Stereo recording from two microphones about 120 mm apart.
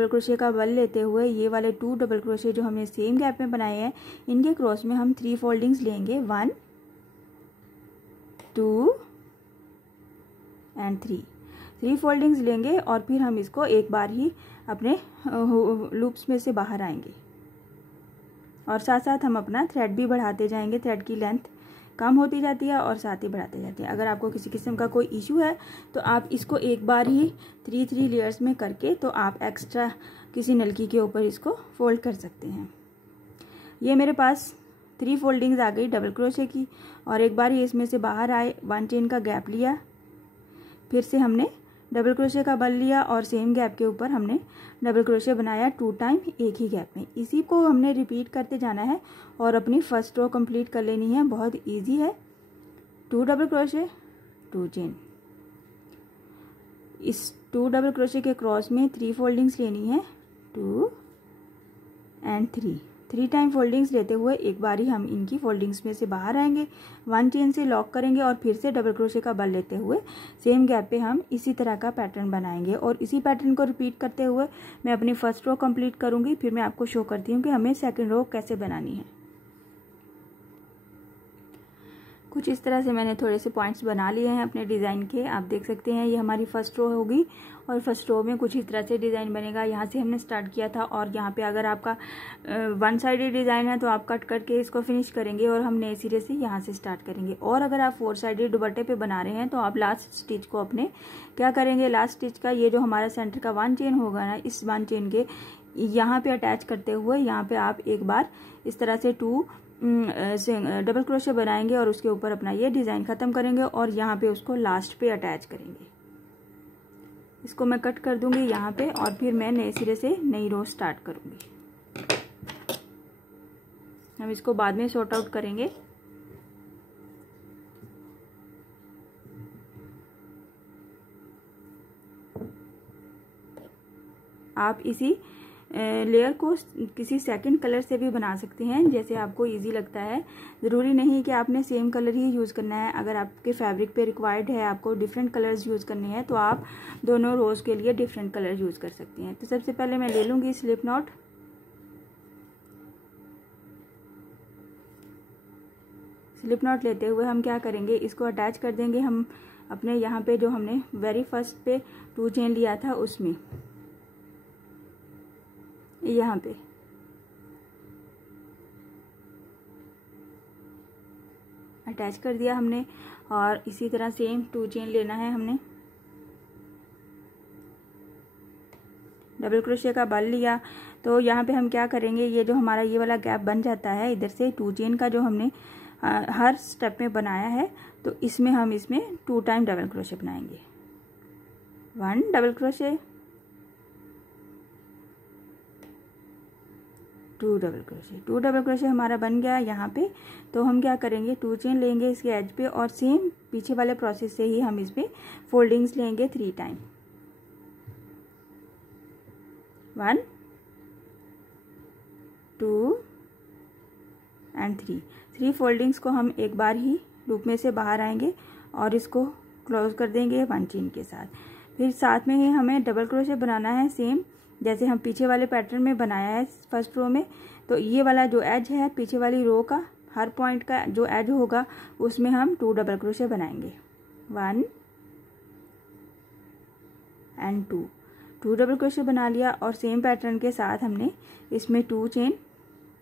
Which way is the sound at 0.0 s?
30° left (ahead or behind).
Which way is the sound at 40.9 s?
30° left (ahead or behind).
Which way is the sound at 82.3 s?
25° left (ahead or behind).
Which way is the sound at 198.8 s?
20° left (ahead or behind).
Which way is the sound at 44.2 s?
25° left (ahead or behind).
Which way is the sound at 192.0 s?
20° left (ahead or behind).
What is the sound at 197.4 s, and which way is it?
Speech, 25° left (ahead or behind).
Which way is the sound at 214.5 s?
20° left (ahead or behind).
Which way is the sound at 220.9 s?
20° left (ahead or behind).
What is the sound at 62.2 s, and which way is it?
Speech, 30° left (ahead or behind).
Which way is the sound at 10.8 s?
25° left (ahead or behind).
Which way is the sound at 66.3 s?
25° left (ahead or behind).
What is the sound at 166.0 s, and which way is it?
A woman's voice, 20° left (ahead or behind).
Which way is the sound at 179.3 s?
20° left (ahead or behind).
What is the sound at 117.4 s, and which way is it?
Speech, 20° left (ahead or behind).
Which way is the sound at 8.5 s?
35° left (ahead or behind).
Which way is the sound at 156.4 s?
20° left (ahead or behind).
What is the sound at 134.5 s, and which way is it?
Speech, 15° left (ahead or behind).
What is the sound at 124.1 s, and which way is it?
Speech, 15° left (ahead or behind).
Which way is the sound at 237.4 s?
20° left (ahead or behind).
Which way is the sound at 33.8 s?
25° left (ahead or behind).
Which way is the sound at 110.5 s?
25° left (ahead or behind).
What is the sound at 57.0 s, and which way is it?
Speech, 30° left (ahead or behind).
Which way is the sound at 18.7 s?
25° left (ahead or behind).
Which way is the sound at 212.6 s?
20° left (ahead or behind).